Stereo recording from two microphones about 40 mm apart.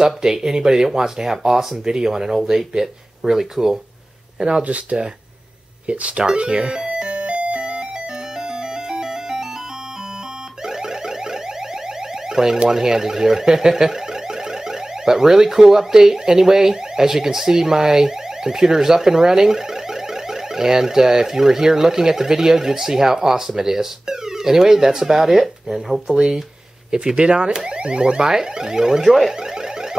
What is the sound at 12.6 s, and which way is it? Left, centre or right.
Speech, centre.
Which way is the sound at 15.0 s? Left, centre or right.
Centre.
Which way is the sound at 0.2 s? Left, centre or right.
Centre.